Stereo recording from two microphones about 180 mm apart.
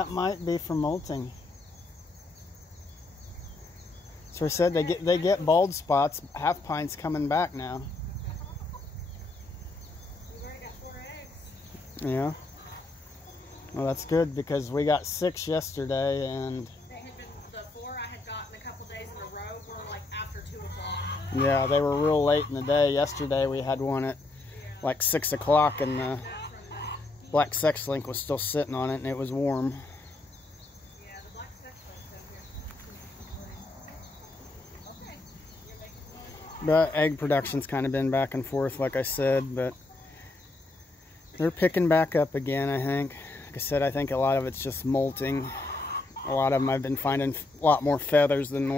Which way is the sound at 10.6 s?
75° left (ahead or behind).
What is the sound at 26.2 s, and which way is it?
Chicken, 65° left (ahead or behind).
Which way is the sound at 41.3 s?
10° left (ahead or behind).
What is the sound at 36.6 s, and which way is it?
Speech, 10° left (ahead or behind).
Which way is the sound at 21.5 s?
15° left (ahead or behind).